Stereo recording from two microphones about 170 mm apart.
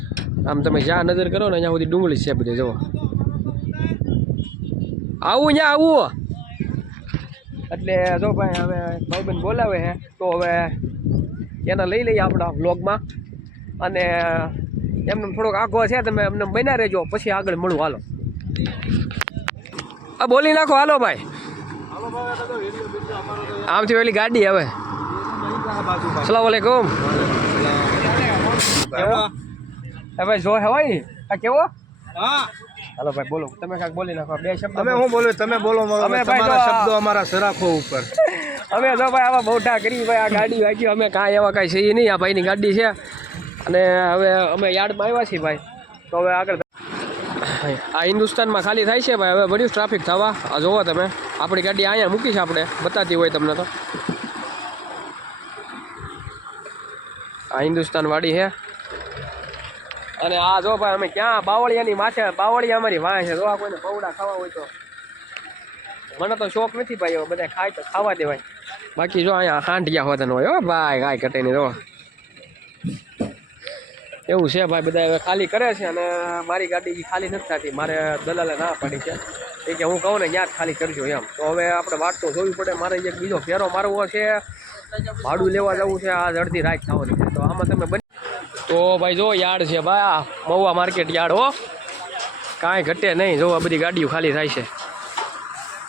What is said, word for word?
આમ તમે જ્યાં નજર કરો ને અહીંયા સુધી ડુંગળી છે બધી. જુઓ આવું ત્યાં આવું એટલે જો ભાઈ હવે ભાઈબંધ બોલાવે છે તો હવે એને લઈ લઈએ આપણા વ્લોગમાં. અને એમને થોડોક આઘો છે તમે એમને બન્યા રહેજો, પછી આગળ મળું. હાલો આ બોલી નાખો. હાલો ભાઈ આમથી પેલી ગાડી હવે. અસલામ વાલેકુમ. હે ભાઈ જો હે ભાઈ આ કેવો? હા હાલો ભાઈ બોલો, તમે કાંઈક બોલી નાખો બે શબ્દ. અમે હું બોલું તમે બોલો. અમે તમારા શબ્દો અમારા સરાખો ઉપર. અમે જો ભાઈ આવા બહુઠા કરી ભાઈ આ ગાડી વાગી. અમે કાંઈ એવા કાંઈ છે નહીં, આ ભાઈની ગાડી છે. અને હવે અમે યાર્ડમાં આવ્યા છીએ ભાઈ. તો હવે આગળ આ હિન્દુસ્તાનમાં ખાલી થાય છે ભાઈ. હવે બધું ટ્રાફિક થવા. આ જોવો તમે આપણી ગાડી અહીંયા મૂકી છે, આપણે બતાતી હોય તમને તો. આ હિન્દુસ્તાન વાડી છે. અને આ જો ભાઈ અમે ક્યાં બાવળિયાની માથે, બાવળિયા અમારી વાંહે છે. જો આ કોઈને પૌડા ખાવા હોય તો, મને તો શોખ નથી ભાઈ, હવે બધા ખાય તો ખાવા દેવાય. બાકી જો અહીંયા હાંડિયા હોતા હોય હો ભાઈ, કાંઈ ઘટે નહીં. જો એવું છે ભાઈ, બધા હવે ખાલી કરે છે. અને મારી ગાડી ખાલી નથી થતી, મારે દલાલે ના પાડી છે એ કે હું કહું ને ત્યાં જ ખાલી કરજો એમ. તો હવે આપણે વાત તો જોવી પડે. મારે એક બીજો ફેરો મારવો છે, ભાડું લેવા જવું છે. આ અડધી રાત થવાની છે. તો આમાં તમે બની તો ભાઈ જો યાર્ડ છે ભાઈ, આ મહુવા માર્કેટ યાર્ડ હો, કાંઈ ઘટે નહીં. જો આ બધી ગાડીઓ ખાલી થાય છે.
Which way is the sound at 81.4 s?
Centre (ahead or behind).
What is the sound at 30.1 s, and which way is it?
Speech, 15° left (ahead or behind).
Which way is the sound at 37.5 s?
70° left (ahead or behind).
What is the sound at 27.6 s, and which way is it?
Vehicle, 75° left (ahead or behind).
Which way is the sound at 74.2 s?
25° right (ahead or behind).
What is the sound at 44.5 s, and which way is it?
A man's voice, 55° right (ahead or behind).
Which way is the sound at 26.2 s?
5° right (ahead or behind).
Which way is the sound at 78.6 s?
10° right (ahead or behind).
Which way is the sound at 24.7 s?
15° left (ahead or behind).